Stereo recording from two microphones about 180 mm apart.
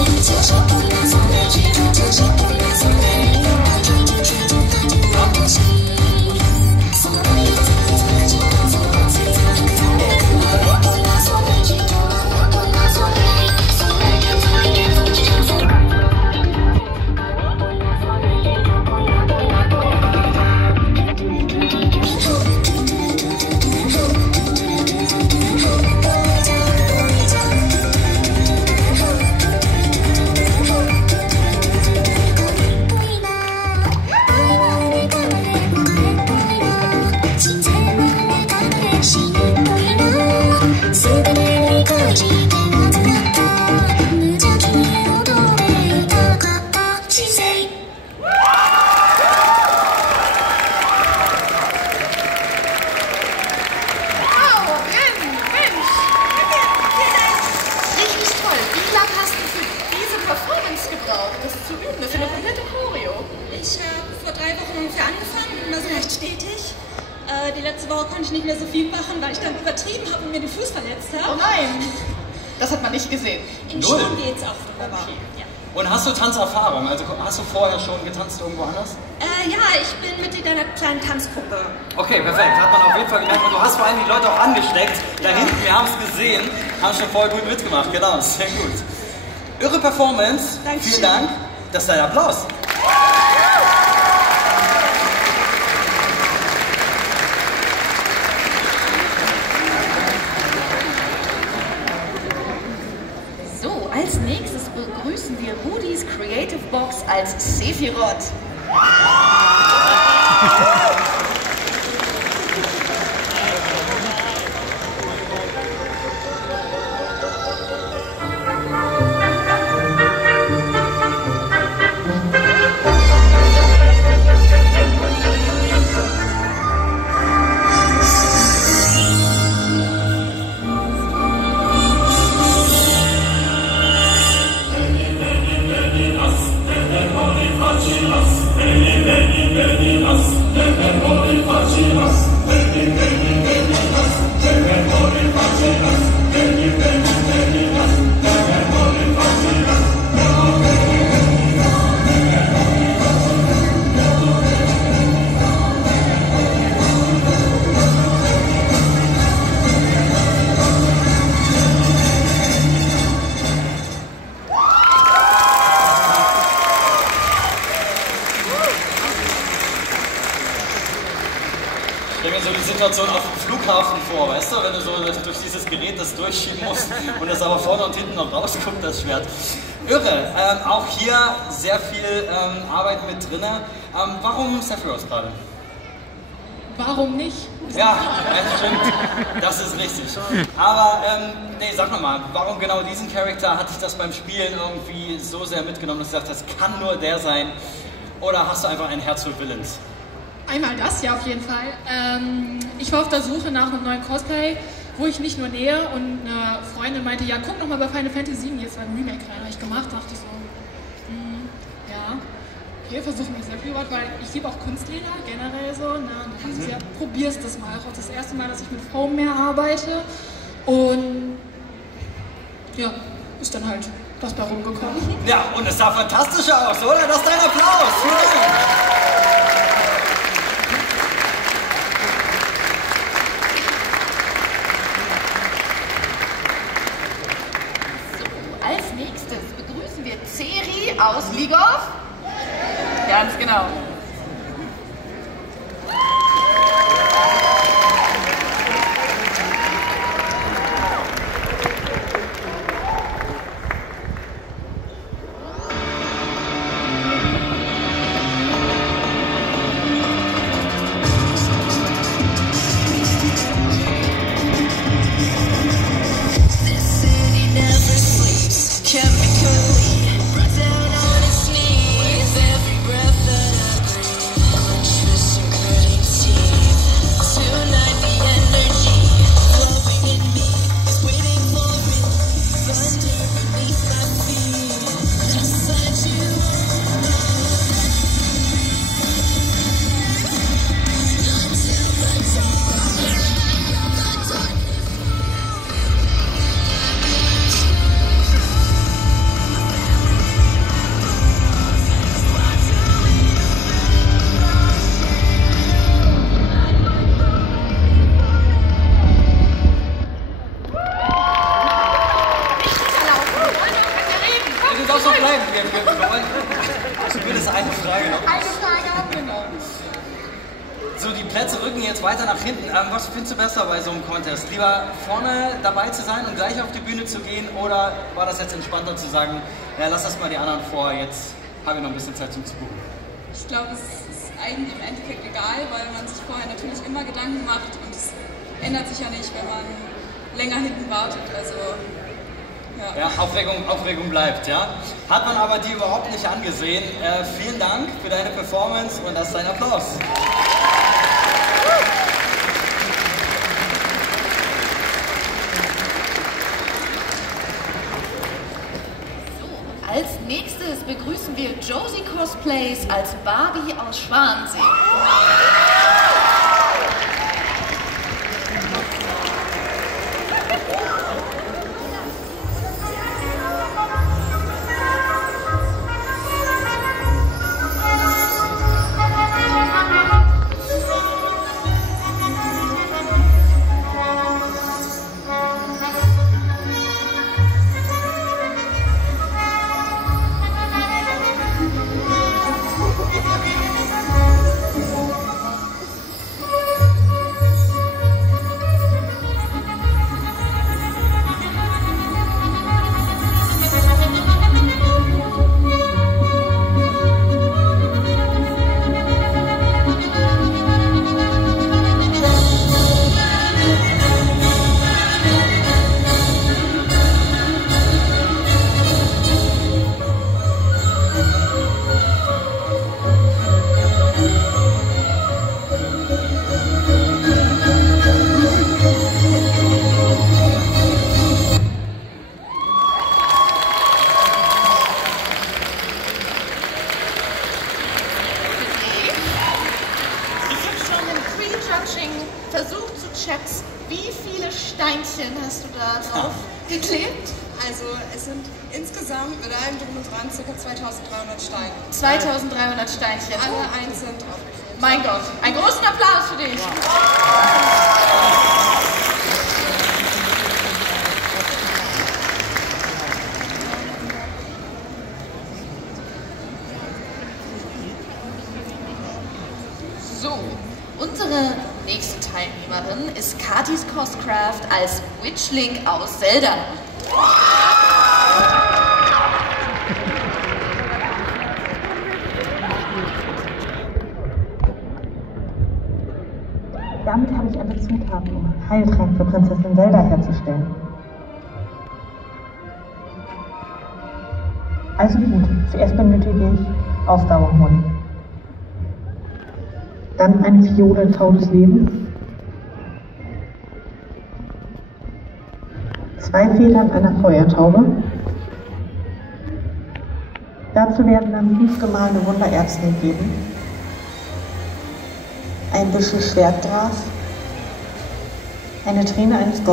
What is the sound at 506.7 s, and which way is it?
A man's voice, 35° left (ahead or behind).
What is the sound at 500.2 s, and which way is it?
A woman's voice, 45° left (ahead or behind).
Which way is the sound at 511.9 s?
35° left (ahead or behind).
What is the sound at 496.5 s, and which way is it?
Music, 25° left (ahead or behind).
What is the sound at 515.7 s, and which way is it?
A man's voice, 35° left (ahead or behind).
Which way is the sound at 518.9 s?
35° left (ahead or behind).